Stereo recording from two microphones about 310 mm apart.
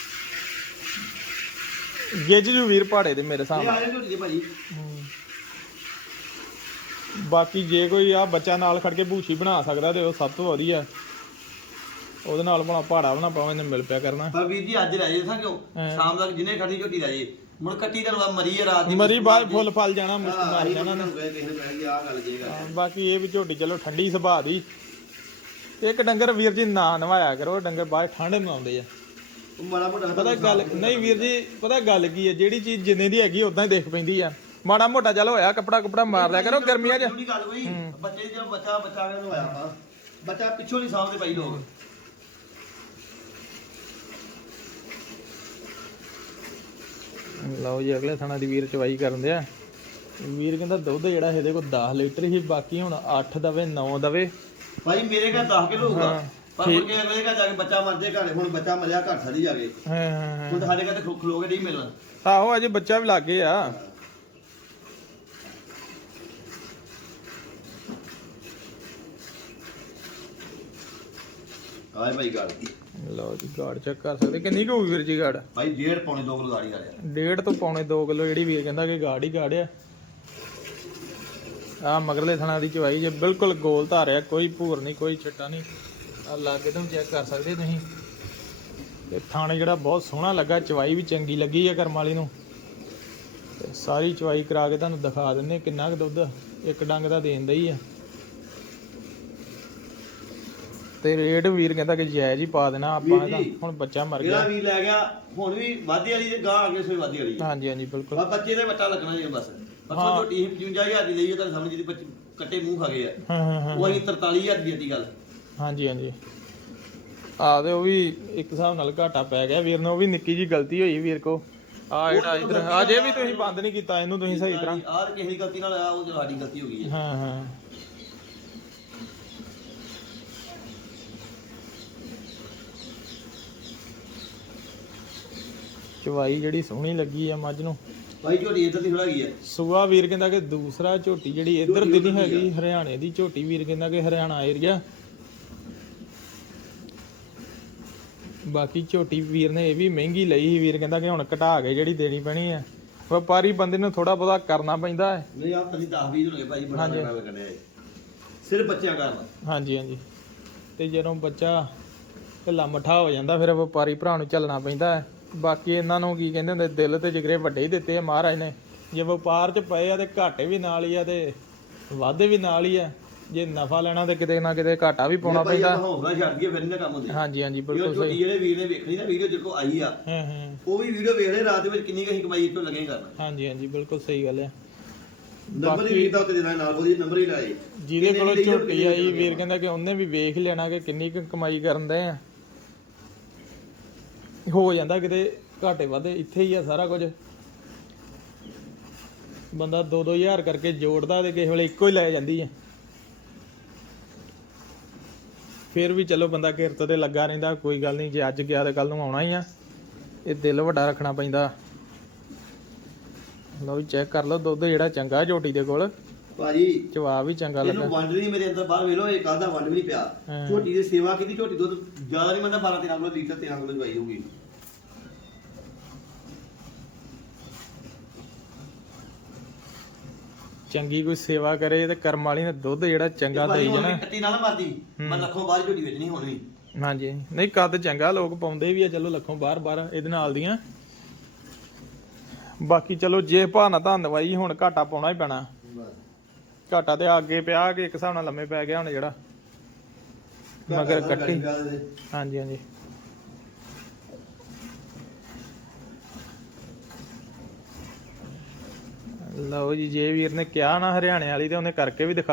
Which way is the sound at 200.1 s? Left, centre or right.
Left.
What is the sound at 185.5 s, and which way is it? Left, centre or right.
A man's voice, centre.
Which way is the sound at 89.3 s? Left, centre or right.
Centre.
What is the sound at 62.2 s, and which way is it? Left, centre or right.
A man's voice, centre.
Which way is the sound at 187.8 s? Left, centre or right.
Centre.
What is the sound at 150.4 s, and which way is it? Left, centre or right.
A man's voice, centre.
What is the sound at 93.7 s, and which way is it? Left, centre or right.
A man's voice, centre.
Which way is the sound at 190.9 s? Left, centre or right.
Centre.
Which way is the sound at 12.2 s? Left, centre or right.
Centre.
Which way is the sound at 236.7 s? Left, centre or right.
Centre.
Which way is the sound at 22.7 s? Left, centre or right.
Centre.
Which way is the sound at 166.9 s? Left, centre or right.
Centre.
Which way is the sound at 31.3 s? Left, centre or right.
Left.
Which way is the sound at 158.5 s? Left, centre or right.
Centre.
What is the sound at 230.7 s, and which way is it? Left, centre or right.
A man's voice, centre.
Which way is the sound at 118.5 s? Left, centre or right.
Left.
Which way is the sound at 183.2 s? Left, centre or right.
Left.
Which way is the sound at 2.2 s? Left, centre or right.
Centre.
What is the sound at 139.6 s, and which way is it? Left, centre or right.
A man's voice, centre.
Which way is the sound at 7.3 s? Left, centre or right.
Centre.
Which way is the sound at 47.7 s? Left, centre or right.
Centre.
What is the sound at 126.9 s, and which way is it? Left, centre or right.
A man's voice, centre.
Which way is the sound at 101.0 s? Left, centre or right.
Centre.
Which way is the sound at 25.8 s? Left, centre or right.
Centre.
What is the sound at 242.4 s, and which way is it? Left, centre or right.
A man's voice, centre.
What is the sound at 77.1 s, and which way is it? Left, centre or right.
A man's voice, centre.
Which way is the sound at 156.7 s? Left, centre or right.
Centre.